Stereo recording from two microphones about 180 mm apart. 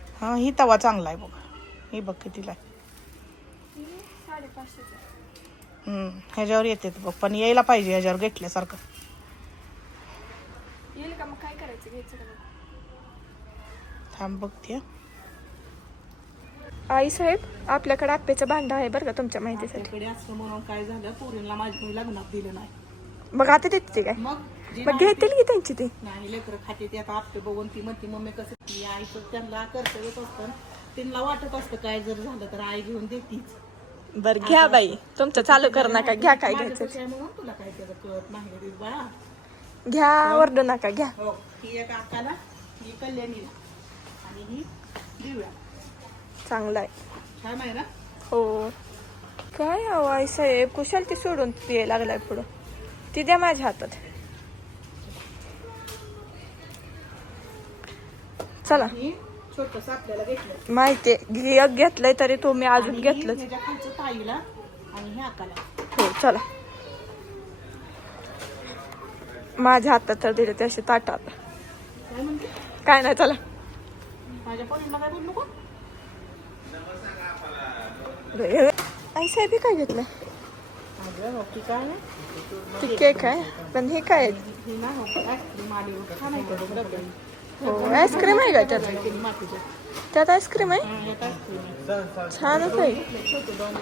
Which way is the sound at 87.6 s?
15° right (ahead or behind).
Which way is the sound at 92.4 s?
25° right (ahead or behind).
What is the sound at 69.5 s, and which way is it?
Speech, 10° right (ahead or behind).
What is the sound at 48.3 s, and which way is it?
Speech, 5° right (ahead or behind).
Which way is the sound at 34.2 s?
35° right (ahead or behind).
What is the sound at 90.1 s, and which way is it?
Speech, 20° right (ahead or behind).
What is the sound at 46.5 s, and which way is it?
A child's voice, 10° right (ahead or behind).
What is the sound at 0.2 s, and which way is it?
Speech, centre (ahead or behind).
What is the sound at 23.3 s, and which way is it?
Speech, 10° right (ahead or behind).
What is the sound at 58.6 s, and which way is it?
A woman's voice, 10° right (ahead or behind).